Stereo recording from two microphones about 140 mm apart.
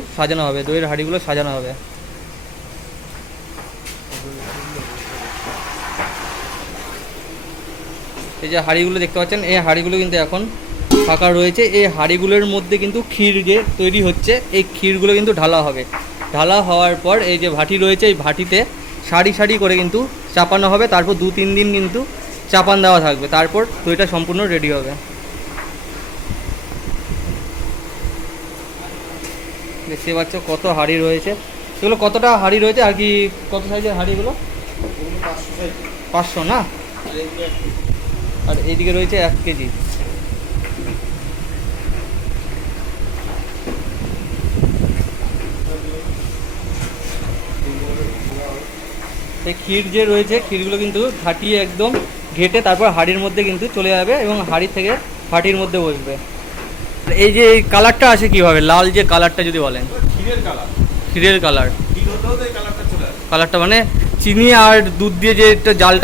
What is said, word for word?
সাজানো হবে, দইয়ের হাঁড়িগুলো সাজানো হবে। এই যে হাঁড়িগুলো দেখতে পাচ্ছেন, এই হাঁড়িগুলো কিন্তু এখন ফাঁকা রয়েছে। এই হাঁড়িগুলোর মধ্যে কিন্তু ক্ষীর যে তৈরি হচ্ছে, এই ক্ষীরগুলো কিন্তু ঢালা হবে। ঢালা হওয়ার পর এই যে ভাটি রয়েছে, এই ভাটিতে সারি সারি করে কিন্তু চাপানো হবে। তারপর দু তিন দিন কিন্তু চাপান দেওয়া থাকবে, তারপর দইটা সম্পূর্ণ রেডি হবে। দেখতে পাচ্ছ কত হাঁড়ি রয়েছে, এগুলো কতটা হাঁড়ি রয়েছে আর কি, কত সাইজের হাঁড়িগুলো? পাঁচশো না, আর এইদিকে রয়েছে এক কেজি। এই ক্ষীর যে রয়েছে, ক্ষীরগুলো কিন্তু ঘাটিয়ে একদম ঘেটে তারপর হাঁড়ির মধ্যে কিন্তু চলে যাবে এবং হাঁড়ি থেকে ভাটির মধ্যে বসবে। এই যে এই কালারটা আসে কিভাবে, লাল যে কালারটা যদি বলেন? ক্ষীরের কালার। ক্ষীরের কালার, কালারটা মানে চিনি আর দুধ দিয়ে যে একটা জালটা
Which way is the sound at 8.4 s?
35° right (ahead or behind).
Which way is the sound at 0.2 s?
30° right (ahead or behind).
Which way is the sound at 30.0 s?
25° right (ahead or behind).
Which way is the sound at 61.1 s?
5° left (ahead or behind).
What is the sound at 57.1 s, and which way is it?
Speech, 15° left (ahead or behind).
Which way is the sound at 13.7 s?
50° right (ahead or behind).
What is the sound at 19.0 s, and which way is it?
Speech, 25° right (ahead or behind).